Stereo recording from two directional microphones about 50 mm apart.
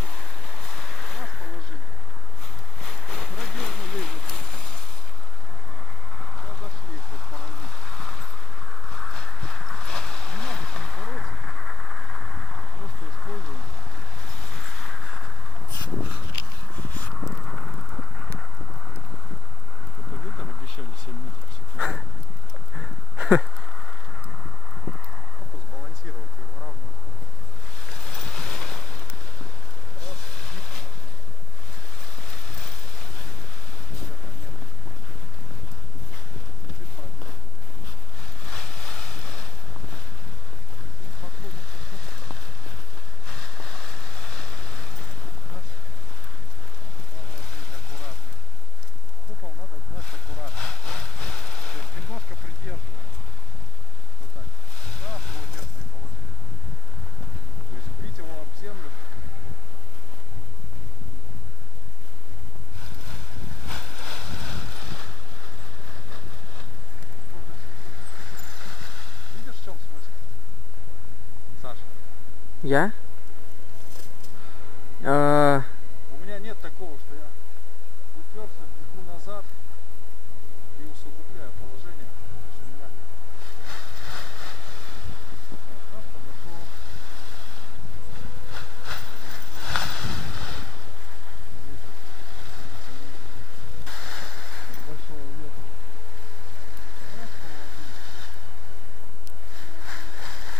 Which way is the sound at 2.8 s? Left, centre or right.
Centre.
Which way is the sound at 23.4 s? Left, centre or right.
Centre.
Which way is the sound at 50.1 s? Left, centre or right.
Centre.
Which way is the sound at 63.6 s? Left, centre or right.
Centre.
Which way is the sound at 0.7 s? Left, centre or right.
Centre.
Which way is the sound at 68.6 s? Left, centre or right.
Centre.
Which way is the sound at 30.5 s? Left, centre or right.
Centre.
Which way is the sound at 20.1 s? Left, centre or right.
Centre.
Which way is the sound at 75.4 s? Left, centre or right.
Right.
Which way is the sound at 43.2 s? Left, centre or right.
Centre.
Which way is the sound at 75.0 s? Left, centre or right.
Centre.